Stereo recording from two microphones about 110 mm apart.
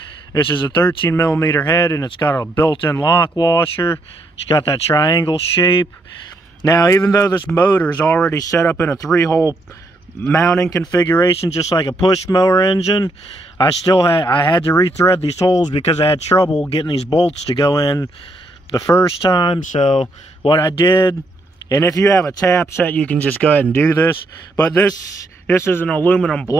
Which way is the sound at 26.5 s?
30° left (ahead or behind).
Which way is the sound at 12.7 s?
45° left (ahead or behind).